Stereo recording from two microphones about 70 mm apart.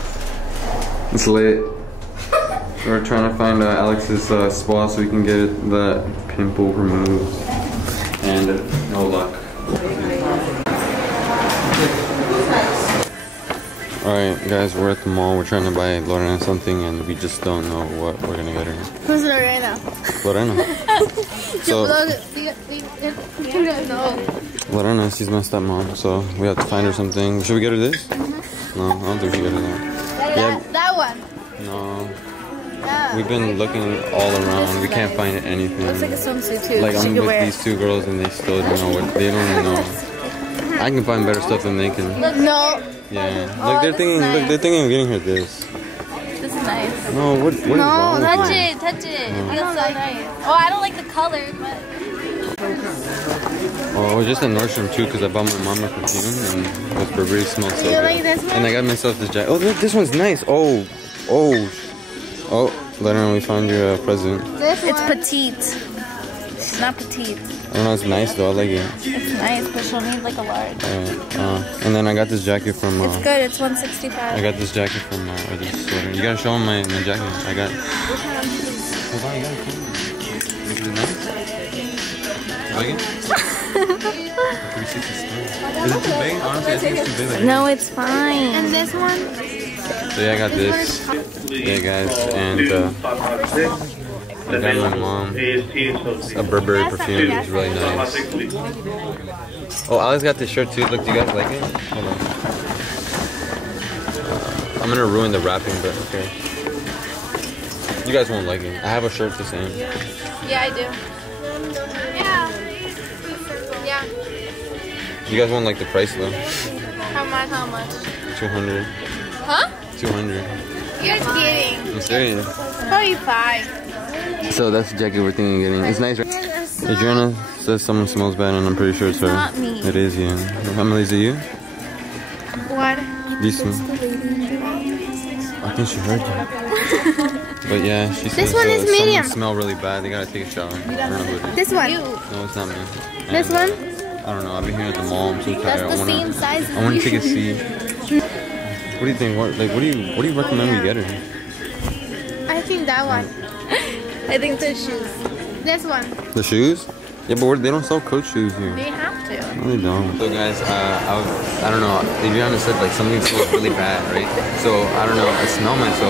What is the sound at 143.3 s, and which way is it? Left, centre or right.
Speech, centre.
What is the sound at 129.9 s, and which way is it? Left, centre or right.
Speech, right.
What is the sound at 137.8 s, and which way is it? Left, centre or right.
Speech, centre.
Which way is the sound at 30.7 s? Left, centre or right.
Left.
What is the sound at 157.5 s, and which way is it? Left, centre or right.
Speech, centre.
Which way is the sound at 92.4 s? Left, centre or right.
Centre.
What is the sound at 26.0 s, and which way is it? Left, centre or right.
Speech, centre.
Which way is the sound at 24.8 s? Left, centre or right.
Right.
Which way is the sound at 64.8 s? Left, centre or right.
Left.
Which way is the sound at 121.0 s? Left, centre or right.
Right.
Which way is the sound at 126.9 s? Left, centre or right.
Centre.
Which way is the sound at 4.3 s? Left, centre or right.
Centre.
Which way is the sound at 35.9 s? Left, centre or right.
Right.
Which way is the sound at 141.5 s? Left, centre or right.
Left.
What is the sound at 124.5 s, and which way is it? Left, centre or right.
Speech, left.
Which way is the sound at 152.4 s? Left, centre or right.
Left.